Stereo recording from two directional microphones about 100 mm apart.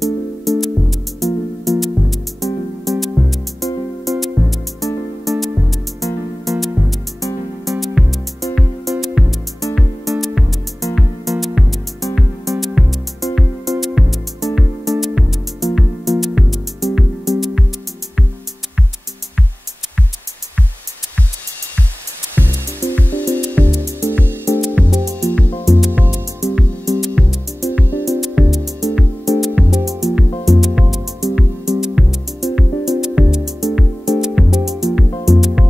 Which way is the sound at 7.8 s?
Centre (ahead or behind).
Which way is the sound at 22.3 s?
25° right (ahead or behind).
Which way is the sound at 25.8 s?
20° right (ahead or behind).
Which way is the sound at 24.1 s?
20° right (ahead or behind).